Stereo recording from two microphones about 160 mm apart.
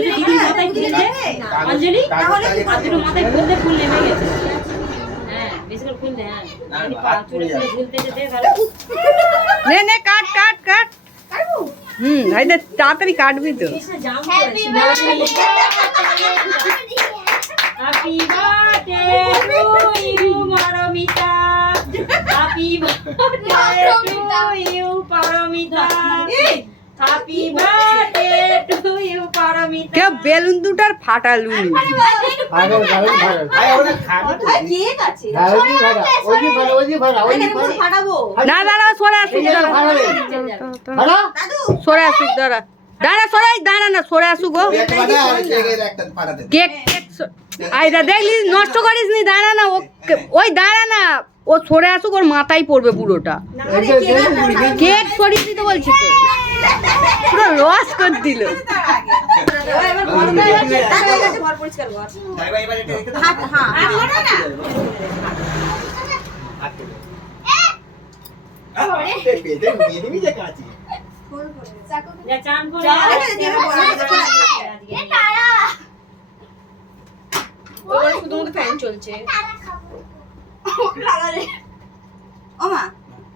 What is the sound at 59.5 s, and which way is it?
A woman's voice, centre (ahead or behind).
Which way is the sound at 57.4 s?
5° right (ahead or behind).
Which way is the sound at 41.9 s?
5° right (ahead or behind).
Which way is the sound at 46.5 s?
5° right (ahead or behind).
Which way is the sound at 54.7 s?
10° left (ahead or behind).